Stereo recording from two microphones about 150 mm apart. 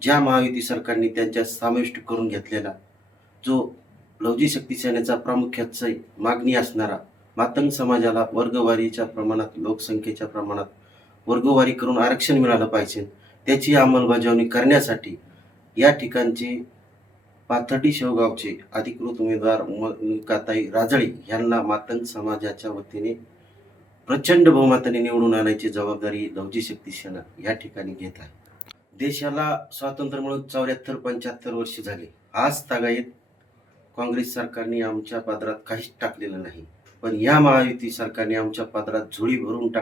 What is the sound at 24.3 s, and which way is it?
Speech, 15° right (ahead or behind).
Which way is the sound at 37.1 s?
20° right (ahead or behind).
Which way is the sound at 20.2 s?
15° right (ahead or behind).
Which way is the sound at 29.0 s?
15° right (ahead or behind).